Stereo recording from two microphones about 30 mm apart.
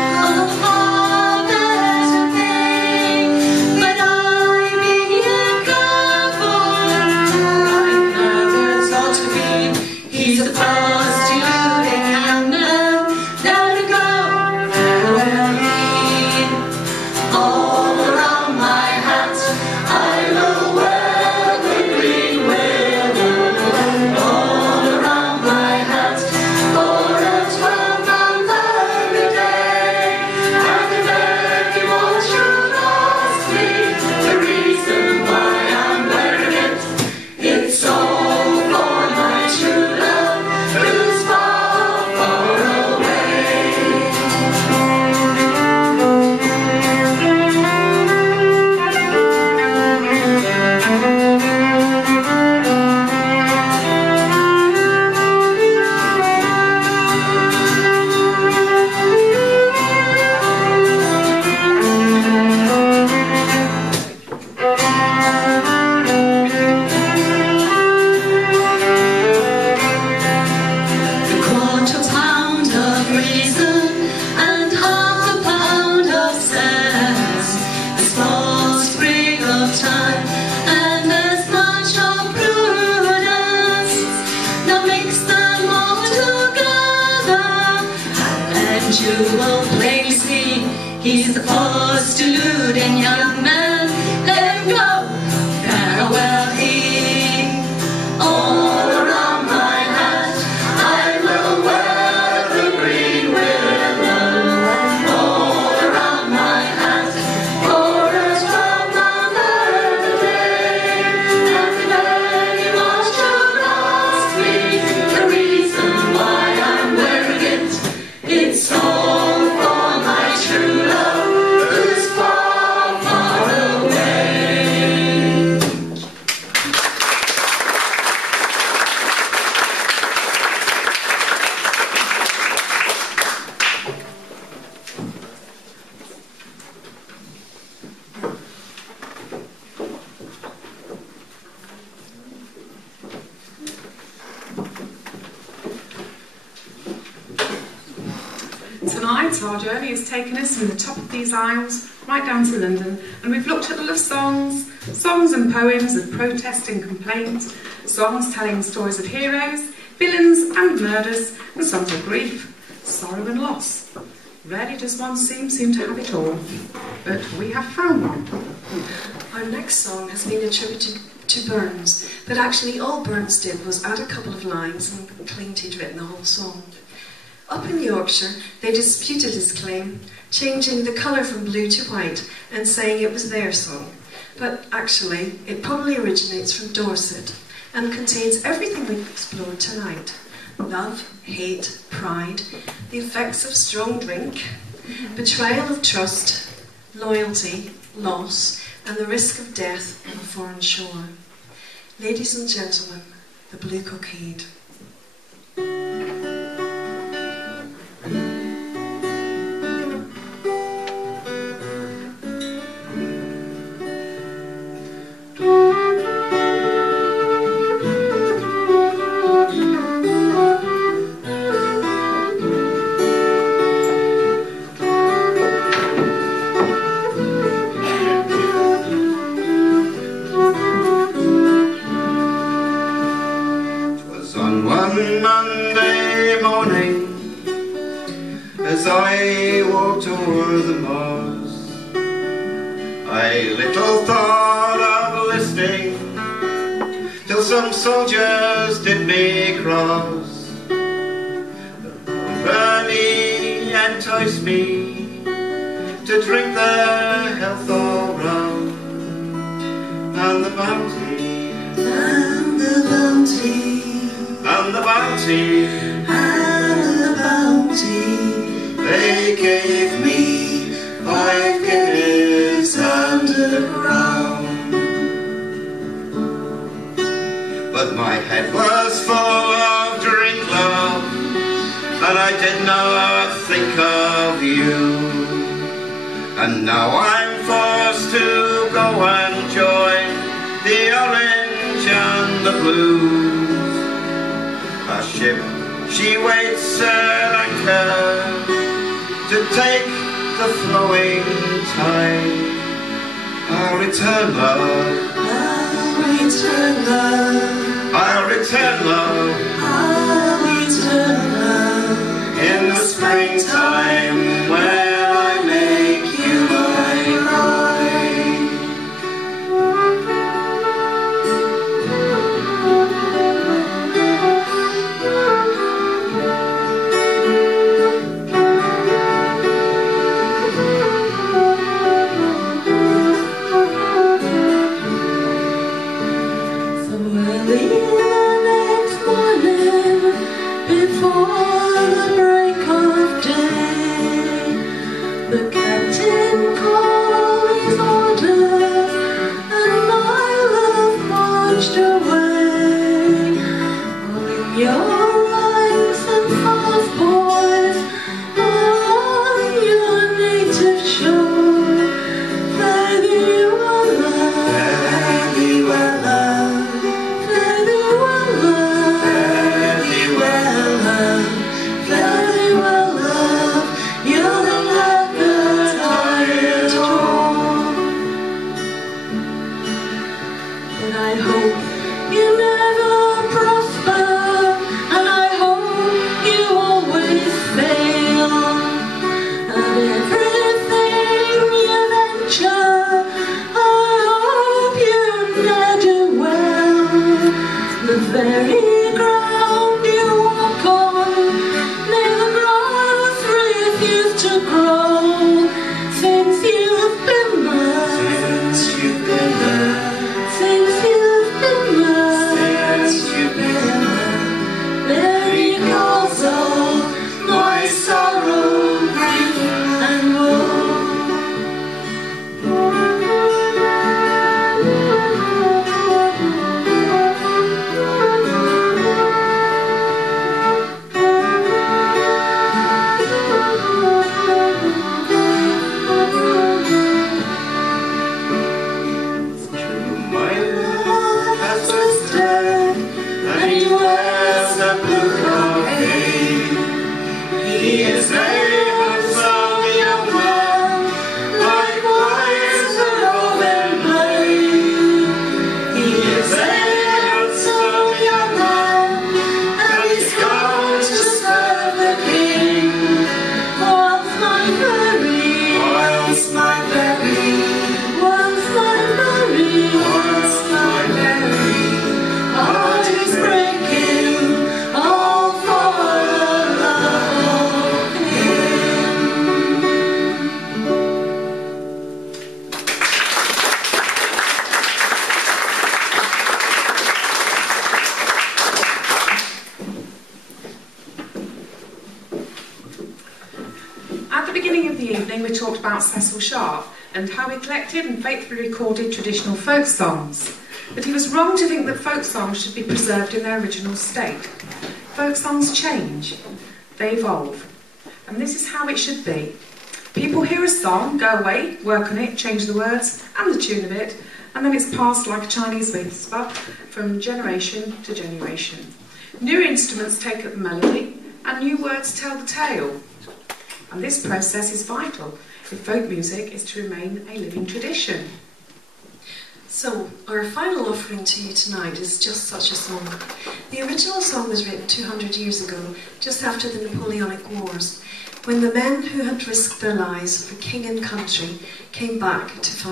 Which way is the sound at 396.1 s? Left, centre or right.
Left.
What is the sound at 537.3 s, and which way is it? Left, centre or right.
Speech, left.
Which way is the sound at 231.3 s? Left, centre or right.
Centre.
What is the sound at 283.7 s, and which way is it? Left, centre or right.
Music, centre.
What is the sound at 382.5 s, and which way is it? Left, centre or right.
Music, left.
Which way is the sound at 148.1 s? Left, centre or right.
Left.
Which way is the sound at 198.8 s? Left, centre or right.
Centre.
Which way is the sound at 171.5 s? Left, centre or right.
Centre.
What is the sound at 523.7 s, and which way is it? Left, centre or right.
Speech, right.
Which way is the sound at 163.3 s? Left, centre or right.
Centre.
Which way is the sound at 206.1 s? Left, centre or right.
Centre.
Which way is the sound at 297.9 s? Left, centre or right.
Centre.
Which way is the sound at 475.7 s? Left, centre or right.
Centre.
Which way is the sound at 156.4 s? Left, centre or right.
Centre.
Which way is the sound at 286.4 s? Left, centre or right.
Centre.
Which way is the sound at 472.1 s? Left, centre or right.
Centre.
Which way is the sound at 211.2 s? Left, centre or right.
Centre.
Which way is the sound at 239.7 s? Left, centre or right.
Centre.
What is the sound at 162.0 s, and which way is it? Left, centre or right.
A woman's voice, centre.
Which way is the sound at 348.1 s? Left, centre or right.
Centre.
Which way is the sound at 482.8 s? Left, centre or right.
Centre.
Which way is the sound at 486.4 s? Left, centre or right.
Centre.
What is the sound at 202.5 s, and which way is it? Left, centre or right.
A man's voice, centre.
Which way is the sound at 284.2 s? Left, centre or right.
Centre.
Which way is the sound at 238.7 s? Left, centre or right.
Centre.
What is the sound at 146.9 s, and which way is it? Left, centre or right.
Drawer open or close, centre.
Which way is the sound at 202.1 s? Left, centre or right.
Centre.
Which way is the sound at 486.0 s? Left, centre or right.
Centre.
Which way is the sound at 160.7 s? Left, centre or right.
Centre.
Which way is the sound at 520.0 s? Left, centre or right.
Centre.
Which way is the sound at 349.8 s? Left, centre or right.
Centre.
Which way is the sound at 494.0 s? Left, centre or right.
Centre.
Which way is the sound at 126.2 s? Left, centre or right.
Centre.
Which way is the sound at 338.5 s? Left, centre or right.
Left.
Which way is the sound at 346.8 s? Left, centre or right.
Centre.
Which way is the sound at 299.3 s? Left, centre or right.
Centre.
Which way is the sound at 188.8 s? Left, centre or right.
Centre.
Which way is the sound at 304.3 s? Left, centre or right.
Centre.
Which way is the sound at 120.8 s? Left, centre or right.
Centre.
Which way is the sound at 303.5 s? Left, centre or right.
Centre.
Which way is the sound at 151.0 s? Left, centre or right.
Centre.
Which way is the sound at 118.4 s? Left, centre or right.
Centre.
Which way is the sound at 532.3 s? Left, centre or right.
Centre.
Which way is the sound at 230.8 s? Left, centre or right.
Centre.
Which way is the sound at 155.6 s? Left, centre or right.
Centre.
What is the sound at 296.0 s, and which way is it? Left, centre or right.
Speech, centre.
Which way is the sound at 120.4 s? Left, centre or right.
Centre.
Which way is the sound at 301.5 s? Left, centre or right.
Centre.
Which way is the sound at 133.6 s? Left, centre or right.
Centre.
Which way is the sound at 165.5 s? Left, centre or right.
Centre.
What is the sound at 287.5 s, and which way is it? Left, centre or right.
Music, centre.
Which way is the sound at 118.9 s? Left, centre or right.
Centre.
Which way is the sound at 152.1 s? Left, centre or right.
Centre.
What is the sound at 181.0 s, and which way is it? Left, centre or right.
Speech, centre.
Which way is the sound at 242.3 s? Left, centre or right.
Centre.